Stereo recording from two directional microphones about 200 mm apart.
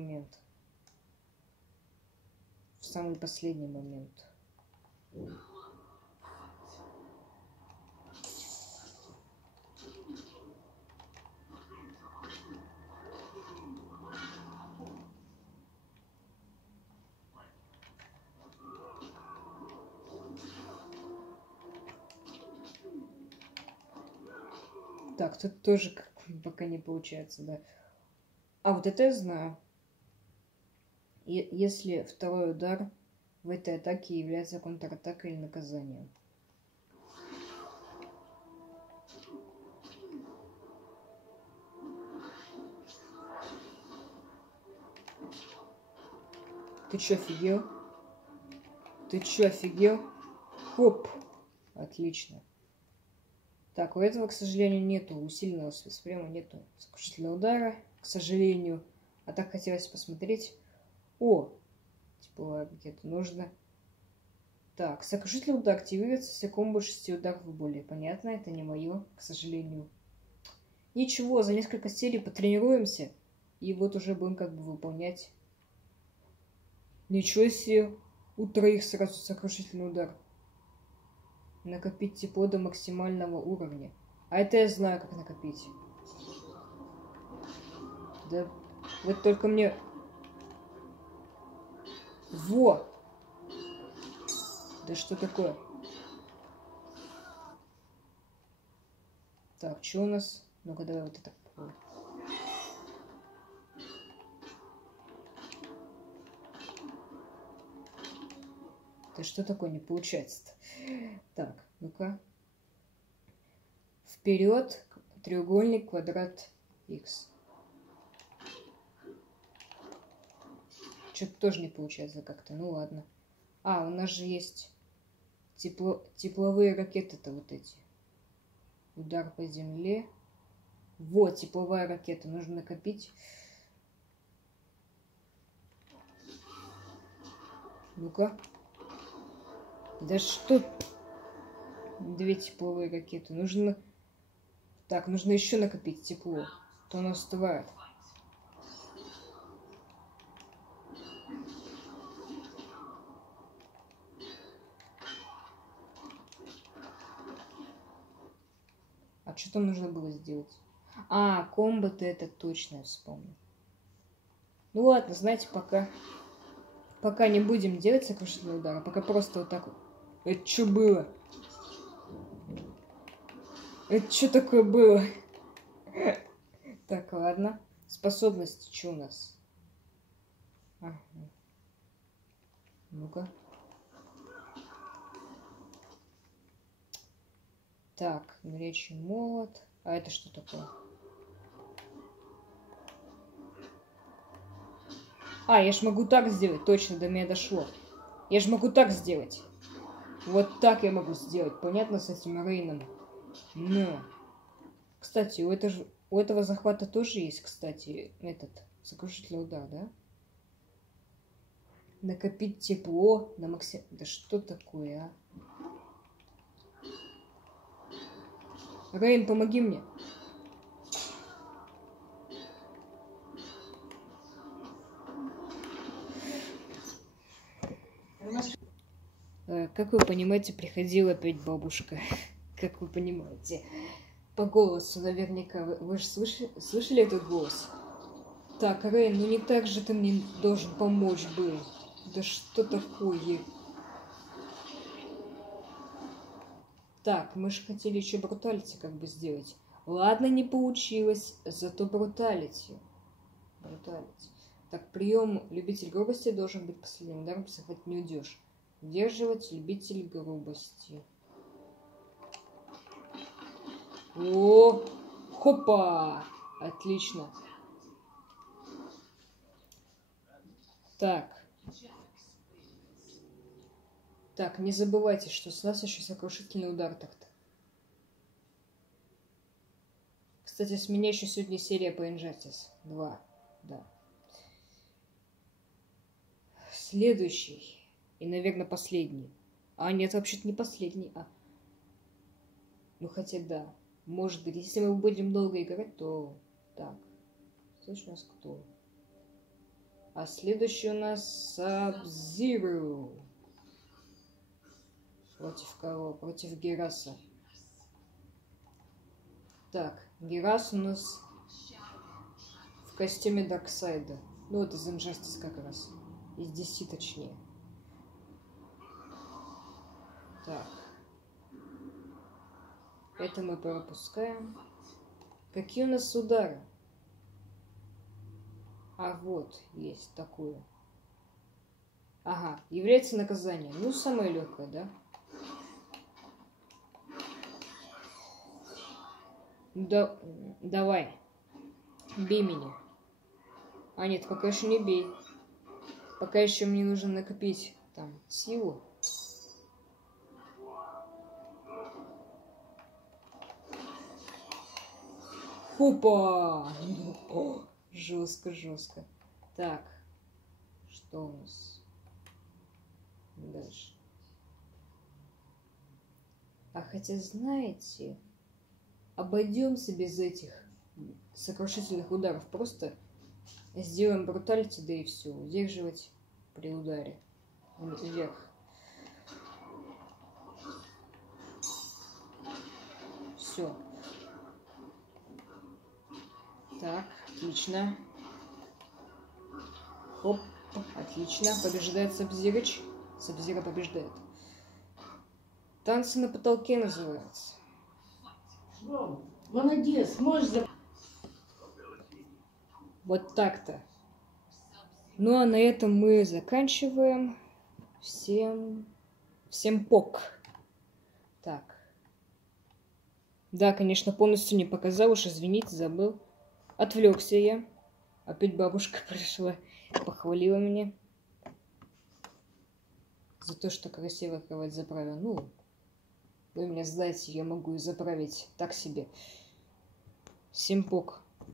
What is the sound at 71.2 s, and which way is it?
Speech, 40° right (ahead or behind).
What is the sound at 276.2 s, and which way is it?
Speech, 35° right (ahead or behind).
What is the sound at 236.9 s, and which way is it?
Speech, 35° right (ahead or behind).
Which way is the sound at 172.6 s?
45° right (ahead or behind).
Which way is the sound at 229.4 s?
30° right (ahead or behind).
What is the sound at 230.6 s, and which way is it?
Speech, 35° right (ahead or behind).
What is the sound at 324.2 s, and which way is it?
Speech, 45° right (ahead or behind).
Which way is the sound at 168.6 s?
35° right (ahead or behind).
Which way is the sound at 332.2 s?
35° right (ahead or behind).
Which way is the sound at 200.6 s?
40° right (ahead or behind).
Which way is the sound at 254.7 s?
35° right (ahead or behind).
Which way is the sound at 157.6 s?
5° right (ahead or behind).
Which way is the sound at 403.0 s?
30° right (ahead or behind).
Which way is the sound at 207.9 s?
45° right (ahead or behind).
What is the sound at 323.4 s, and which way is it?
A woman's voice, 35° right (ahead or behind).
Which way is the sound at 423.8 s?
30° right (ahead or behind).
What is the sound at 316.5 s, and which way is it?
Speech, 65° right (ahead or behind).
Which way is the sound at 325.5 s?
35° right (ahead or behind).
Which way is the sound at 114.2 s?
40° right (ahead or behind).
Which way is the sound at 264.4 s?
30° right (ahead or behind).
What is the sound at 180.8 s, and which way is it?
Speech, 35° right (ahead or behind).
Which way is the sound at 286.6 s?
35° right (ahead or behind).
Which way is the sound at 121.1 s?
40° right (ahead or behind).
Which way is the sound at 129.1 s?
35° right (ahead or behind).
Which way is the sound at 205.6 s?
40° right (ahead or behind).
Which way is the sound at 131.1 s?
40° right (ahead or behind).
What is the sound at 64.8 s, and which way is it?
Speech, 40° right (ahead or behind).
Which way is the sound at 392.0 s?
35° right (ahead or behind).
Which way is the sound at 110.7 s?
40° right (ahead or behind).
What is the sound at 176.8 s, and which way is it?
Speech, 40° right (ahead or behind).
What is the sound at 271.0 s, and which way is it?
Speech, 30° right (ahead or behind).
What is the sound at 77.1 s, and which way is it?
Speech, 40° right (ahead or behind).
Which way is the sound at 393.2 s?
65° right (ahead or behind).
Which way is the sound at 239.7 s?
30° right (ahead or behind).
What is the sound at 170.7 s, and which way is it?
Speech, 40° right (ahead or behind).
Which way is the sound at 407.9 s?
60° right (ahead or behind).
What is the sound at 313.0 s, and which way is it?
A woman's voice, 35° right (ahead or behind).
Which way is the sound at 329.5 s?
65° right (ahead or behind).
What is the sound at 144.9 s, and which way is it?
A woman's voice, 35° right (ahead or behind).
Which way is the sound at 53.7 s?
40° right (ahead or behind).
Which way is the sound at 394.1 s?
65° right (ahead or behind).